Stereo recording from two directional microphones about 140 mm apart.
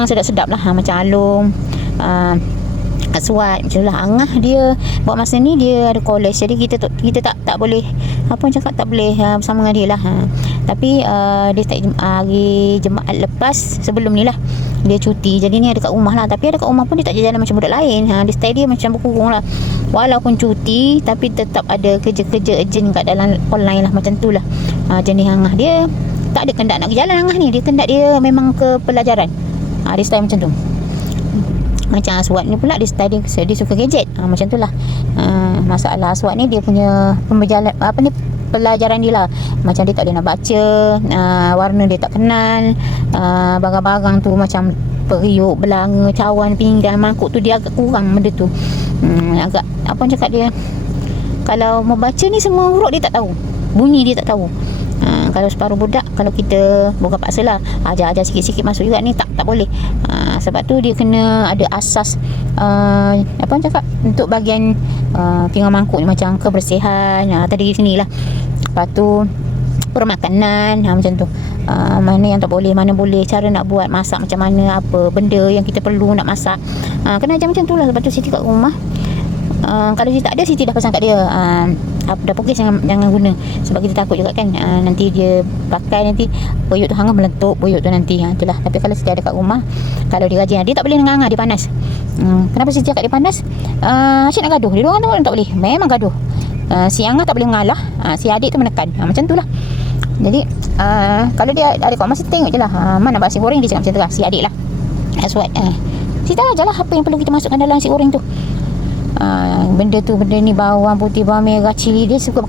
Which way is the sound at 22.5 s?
50° left (ahead or behind).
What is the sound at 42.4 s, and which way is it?
Speech, 45° left (ahead or behind).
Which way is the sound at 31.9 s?
45° left (ahead or behind).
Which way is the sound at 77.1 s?
60° left (ahead or behind).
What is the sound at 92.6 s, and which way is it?
A woman's voice, 30° left (ahead or behind).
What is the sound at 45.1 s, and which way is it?
Speech, 30° left (ahead or behind).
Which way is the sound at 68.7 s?
25° left (ahead or behind).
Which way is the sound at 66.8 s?
45° left (ahead or behind).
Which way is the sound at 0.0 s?
45° left (ahead or behind).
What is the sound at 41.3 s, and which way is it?
A woman's voice, 25° left (ahead or behind).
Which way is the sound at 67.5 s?
50° left (ahead or behind).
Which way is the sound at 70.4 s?
55° left (ahead or behind).